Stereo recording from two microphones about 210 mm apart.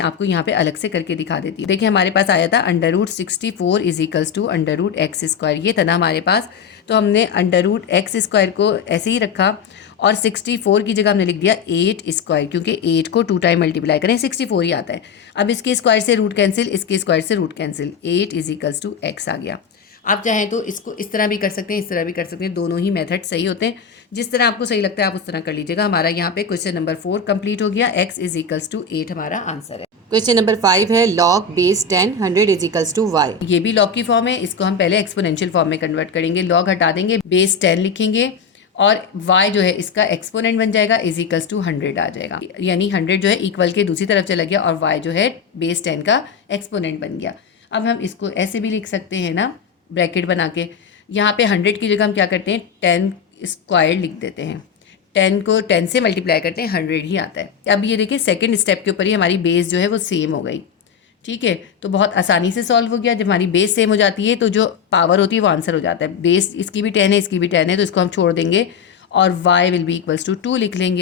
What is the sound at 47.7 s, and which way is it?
A woman's voice, 60° left (ahead or behind).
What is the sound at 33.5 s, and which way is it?
Speech, 60° left (ahead or behind).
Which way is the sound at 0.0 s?
55° left (ahead or behind).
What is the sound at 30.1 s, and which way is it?
A woman's voice, 20° right (ahead or behind).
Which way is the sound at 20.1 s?
35° left (ahead or behind).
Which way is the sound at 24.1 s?
50° left (ahead or behind).